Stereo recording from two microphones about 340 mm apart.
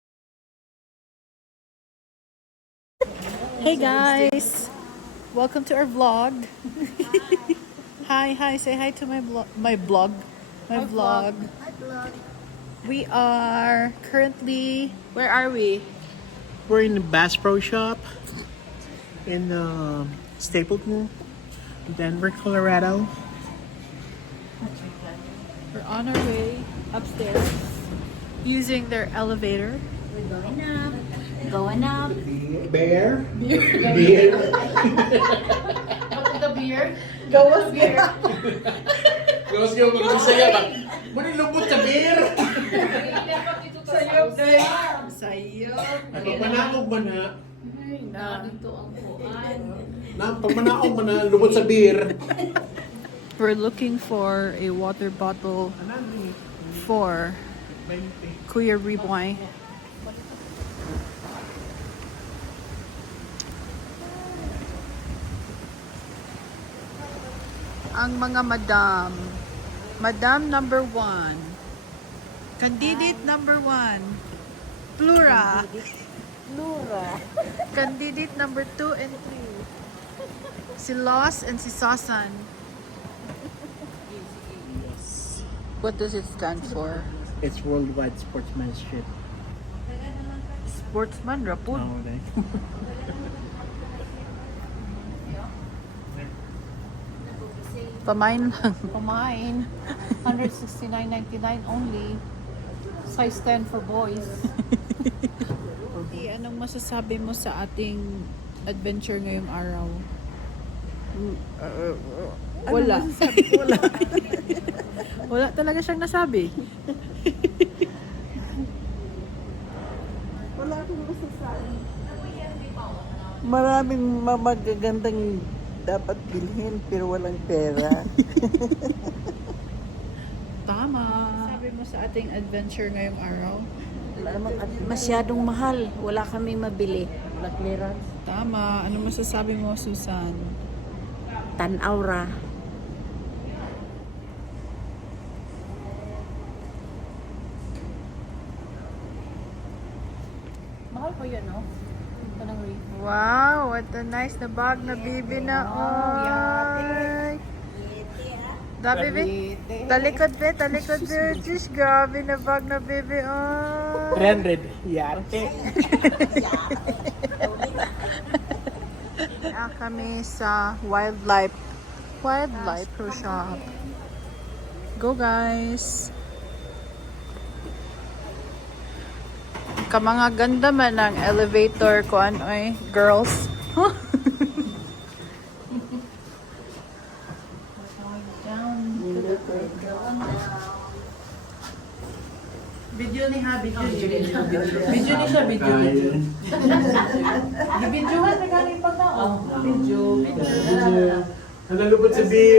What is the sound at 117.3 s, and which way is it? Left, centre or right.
Rodents, centre.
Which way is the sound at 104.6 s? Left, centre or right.
Centre.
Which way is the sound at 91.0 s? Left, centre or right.
Centre.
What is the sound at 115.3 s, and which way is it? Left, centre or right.
Speech, centre.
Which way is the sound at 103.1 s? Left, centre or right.
Right.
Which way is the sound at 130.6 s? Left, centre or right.
Right.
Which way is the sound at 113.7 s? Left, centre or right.
Centre.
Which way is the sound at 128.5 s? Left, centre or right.
Centre.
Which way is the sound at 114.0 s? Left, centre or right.
Centre.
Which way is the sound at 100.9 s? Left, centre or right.
Centre.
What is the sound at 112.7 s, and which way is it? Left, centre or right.
Speech, centre.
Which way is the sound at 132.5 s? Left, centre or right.
Right.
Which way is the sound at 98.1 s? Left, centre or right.
Centre.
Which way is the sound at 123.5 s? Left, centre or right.
Centre.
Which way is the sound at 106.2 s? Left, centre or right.
Centre.